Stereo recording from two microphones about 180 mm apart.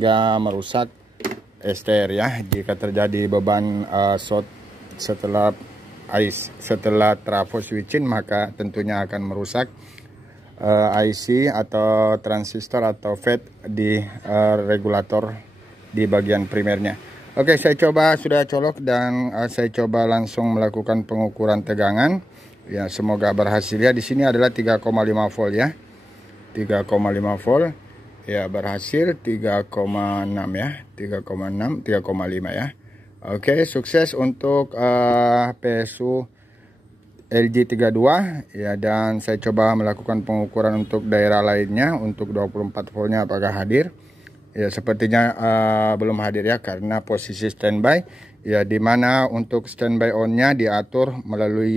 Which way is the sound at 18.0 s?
5° left (ahead or behind).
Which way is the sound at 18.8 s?
Centre (ahead or behind).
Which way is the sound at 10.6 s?
15° right (ahead or behind).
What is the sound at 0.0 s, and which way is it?
Speech, 25° right (ahead or behind).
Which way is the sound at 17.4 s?
10° right (ahead or behind).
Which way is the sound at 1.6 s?
15° right (ahead or behind).